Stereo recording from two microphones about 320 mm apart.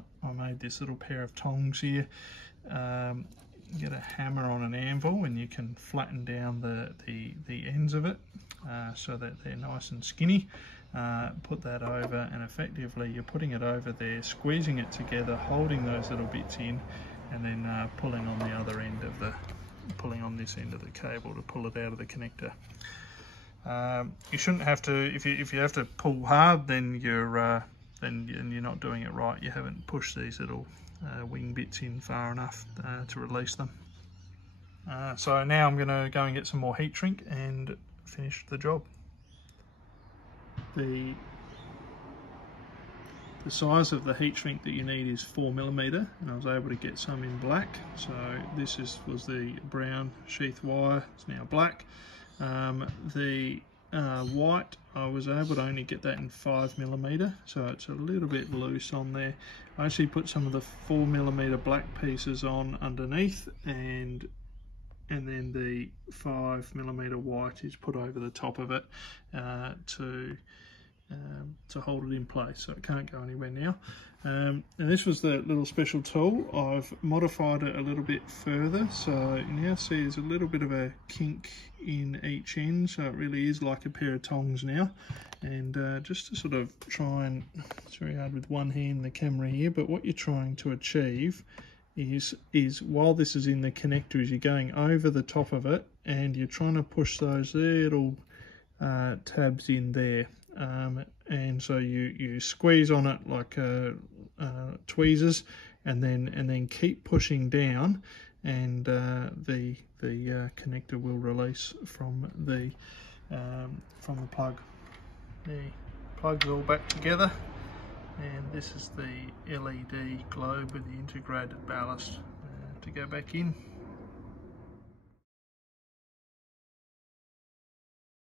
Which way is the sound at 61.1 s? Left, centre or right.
Left.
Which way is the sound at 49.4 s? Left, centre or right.
Left.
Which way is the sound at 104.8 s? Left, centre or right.
Centre.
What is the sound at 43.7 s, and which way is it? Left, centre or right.
Speech, left.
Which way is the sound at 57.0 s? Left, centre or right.
Left.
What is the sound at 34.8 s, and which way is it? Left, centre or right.
Speech, centre.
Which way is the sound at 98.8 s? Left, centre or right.
Left.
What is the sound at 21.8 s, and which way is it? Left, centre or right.
Speech, centre.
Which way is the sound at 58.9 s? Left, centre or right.
Left.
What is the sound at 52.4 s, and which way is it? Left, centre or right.
Speech, left.